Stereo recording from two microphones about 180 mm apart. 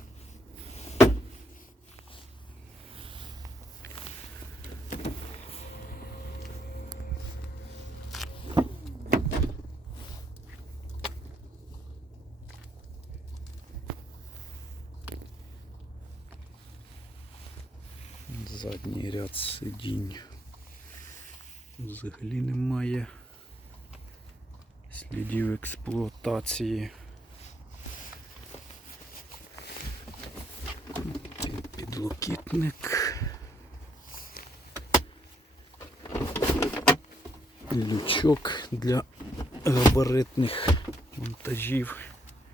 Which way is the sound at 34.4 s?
55° left (ahead or behind).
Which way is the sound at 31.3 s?
20° left (ahead or behind).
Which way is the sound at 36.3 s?
10° left (ahead or behind).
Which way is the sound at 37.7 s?
25° left (ahead or behind).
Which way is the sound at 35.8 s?
15° left (ahead or behind).